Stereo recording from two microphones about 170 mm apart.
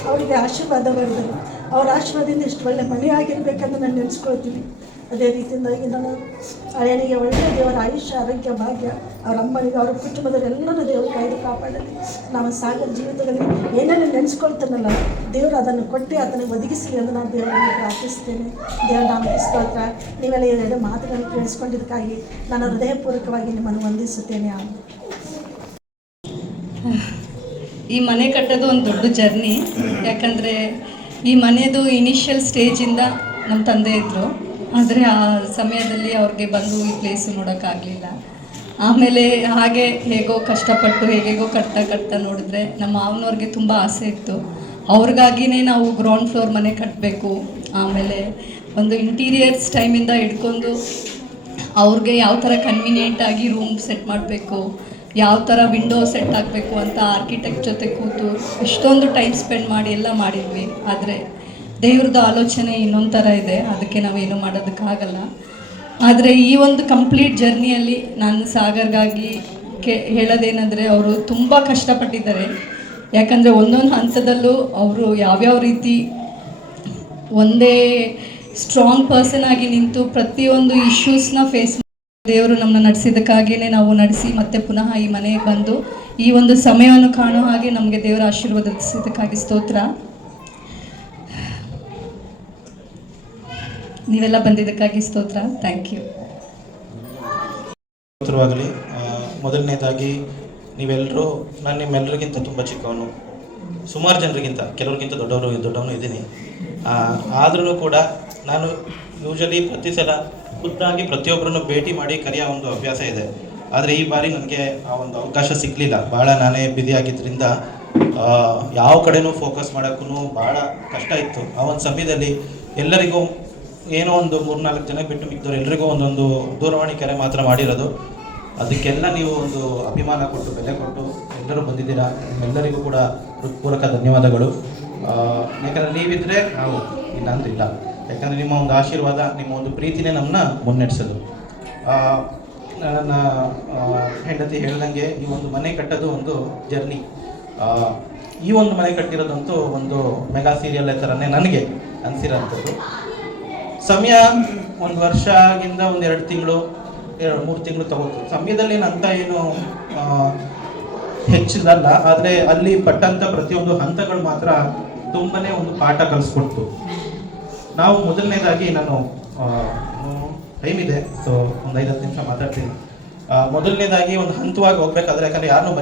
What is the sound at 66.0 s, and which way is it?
A woman's voice, 60° right (ahead or behind).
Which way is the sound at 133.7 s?
70° right (ahead or behind).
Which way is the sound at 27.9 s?
55° right (ahead or behind).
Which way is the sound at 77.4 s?
60° right (ahead or behind).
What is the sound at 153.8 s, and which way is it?
A man's voice, 65° right (ahead or behind).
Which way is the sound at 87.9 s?
60° right (ahead or behind).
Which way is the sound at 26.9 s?
50° right (ahead or behind).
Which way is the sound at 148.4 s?
60° right (ahead or behind).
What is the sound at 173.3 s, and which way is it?
A man's voice, 55° right (ahead or behind).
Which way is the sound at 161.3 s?
65° right (ahead or behind).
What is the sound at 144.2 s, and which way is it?
A man's voice, 65° right (ahead or behind).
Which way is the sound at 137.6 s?
65° right (ahead or behind).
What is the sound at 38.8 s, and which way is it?
A woman's voice, 60° right (ahead or behind).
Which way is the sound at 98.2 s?
65° right (ahead or behind).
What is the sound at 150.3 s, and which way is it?
A man's voice, 65° right (ahead or behind).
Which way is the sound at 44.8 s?
60° right (ahead or behind).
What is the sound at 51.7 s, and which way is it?
A woman's voice, 60° right (ahead or behind).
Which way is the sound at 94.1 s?
60° right (ahead or behind).